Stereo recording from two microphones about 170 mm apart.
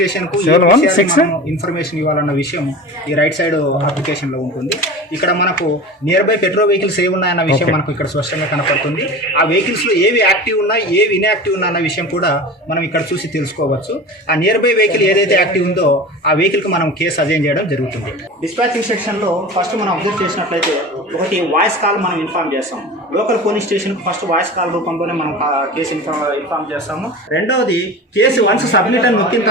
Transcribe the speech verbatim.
Information ఇవ్వాలన్న విషయం ఈ రైట్ సైడ్ అప్లికేషన్ లో ఉంటుంది. ఇక్కడ మనకు నియర్ బై పెట్రోల్ వెహికల్స్ ఏ ఉన్నాయన్న విషయం మనకు ఇక్కడ స్పష్టంగా కనపడుతుంది. ఆ వెహికల్స్ లో ఏవి యాక్టివ్ ఉన్నాయి, ఏవి ఇన్యాక్టివ్ ఉన్నాయి అన్న విషయం కూడా మనం ఇక్కడ చూసి తెలుసుకోవచ్చు. ఆ నియర్ బై వెహికల్ ఏదైతే యాక్టివ్ ఉందో ఆ వెహికల్ కి మనం కేసు అజైన్ చేయడం జరుగుతుంది. డిస్పాచింగ్ సెక్షన్ లో ఫస్ట్ మనం అబ్జర్వ్ చేసినట్లయితే ఒకటి వాయిస్ కాల్ మనం ఇన్ఫార్మ్ చేస్తాం. Local police station first voice call రూపంలోనే మనం కేసు ఇన్ఫార్మ్ ఇన్ఫార్మ్ చేస్తాము. రెండవది కేసు వన్స్ సబ్మిట్ అని నొక్కిన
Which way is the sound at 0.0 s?
70° left (ahead or behind).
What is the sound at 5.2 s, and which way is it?
A man's voice, 70° left (ahead or behind).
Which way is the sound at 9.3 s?
70° left (ahead or behind).